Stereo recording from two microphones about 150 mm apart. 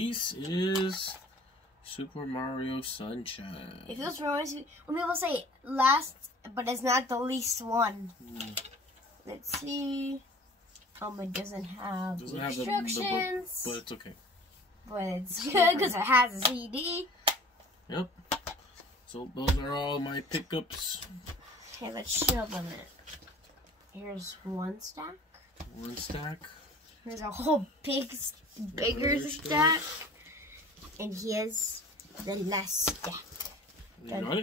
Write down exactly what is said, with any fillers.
piece is Super Mario Sunshine. It feels reminds me when people say last, but it's not the least one. Mm. Let's see. Um, it doesn't have doesn't the instructions, have the, the but it's okay. But it's good because it has a C D. Yep. So those are all my pickups. Okay, let's show them it. Here's one stack. One stack. There's a whole big, bigger stack. stack. And here's the last stack. You got it?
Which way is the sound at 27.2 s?
15° right (ahead or behind).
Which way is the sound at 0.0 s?
30° left (ahead or behind).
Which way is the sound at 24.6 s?
25° right (ahead or behind).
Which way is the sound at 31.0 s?
20° right (ahead or behind).